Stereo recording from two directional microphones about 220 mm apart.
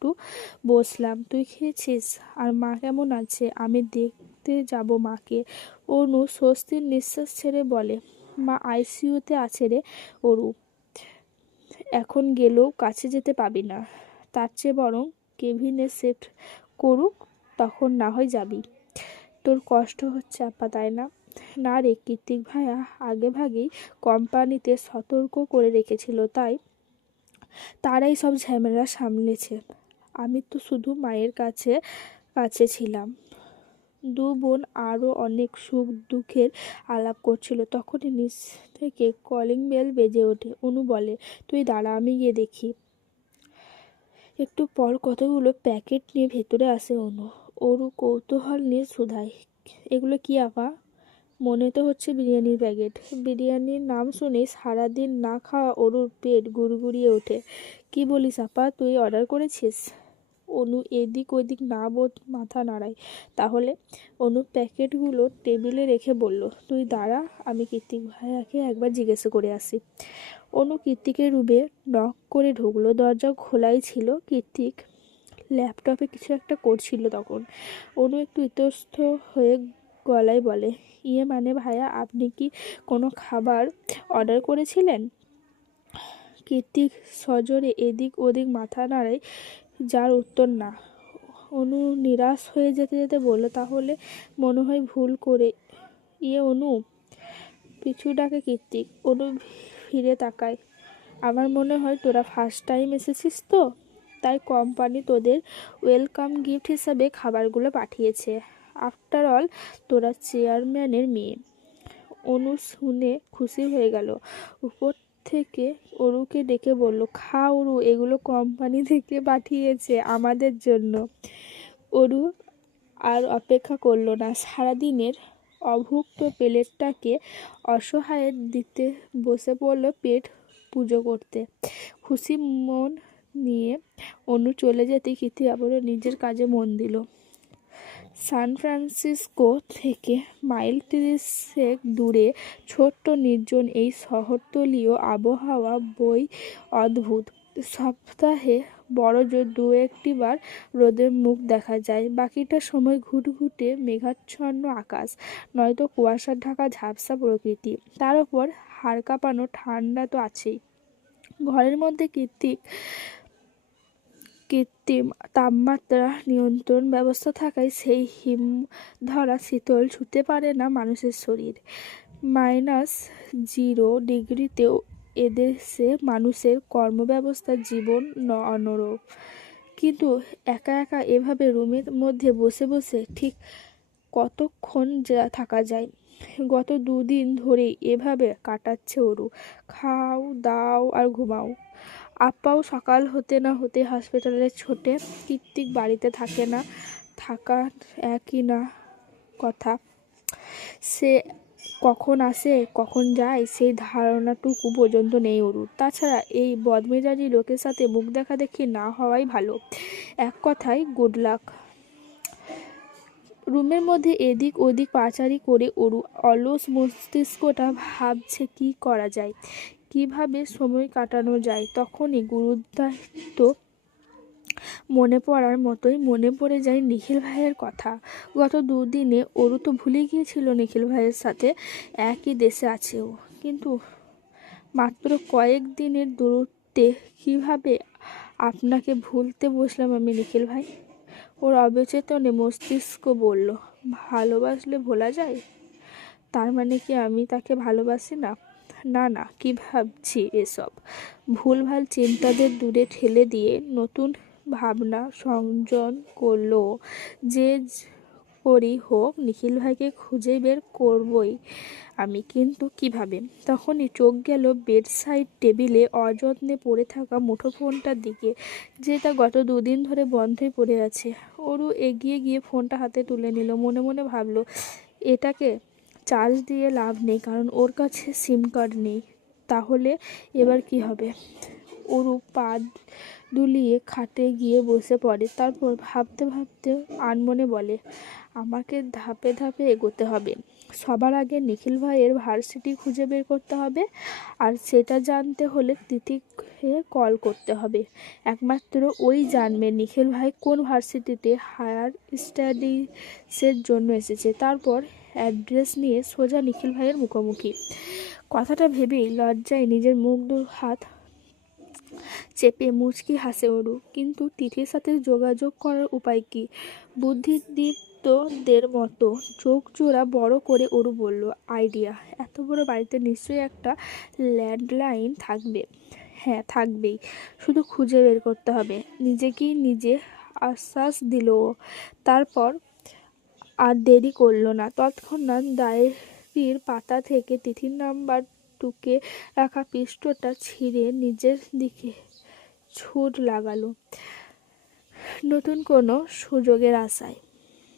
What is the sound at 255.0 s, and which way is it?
A woman's voice, 45° left (ahead or behind).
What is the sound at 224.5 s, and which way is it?
Speech, 45° left (ahead or behind).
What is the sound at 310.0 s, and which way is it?
Speech, 35° left (ahead or behind).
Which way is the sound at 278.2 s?
50° left (ahead or behind).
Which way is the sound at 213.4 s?
40° left (ahead or behind).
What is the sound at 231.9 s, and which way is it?
A woman's voice, 50° left (ahead or behind).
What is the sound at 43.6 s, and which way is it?
Gasp, 40° left (ahead or behind).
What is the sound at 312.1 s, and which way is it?
Speech, 45° left (ahead or behind).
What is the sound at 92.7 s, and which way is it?
A woman's voice, 40° left (ahead or behind).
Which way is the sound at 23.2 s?
45° left (ahead or behind).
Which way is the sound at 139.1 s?
35° left (ahead or behind).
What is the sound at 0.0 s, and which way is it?
A woman's voice, 40° left (ahead or behind).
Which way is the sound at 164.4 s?
45° left (ahead or behind).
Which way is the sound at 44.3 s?
35° left (ahead or behind).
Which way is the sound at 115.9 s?
35° left (ahead or behind).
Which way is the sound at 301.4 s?
45° left (ahead or behind).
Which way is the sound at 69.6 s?
40° left (ahead or behind).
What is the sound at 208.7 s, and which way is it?
Speech, 50° left (ahead or behind).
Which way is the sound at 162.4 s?
40° left (ahead or behind).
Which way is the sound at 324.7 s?
50° left (ahead or behind).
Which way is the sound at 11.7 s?
40° left (ahead or behind).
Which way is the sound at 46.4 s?
40° left (ahead or behind).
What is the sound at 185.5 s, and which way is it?
Speech, 40° left (ahead or behind).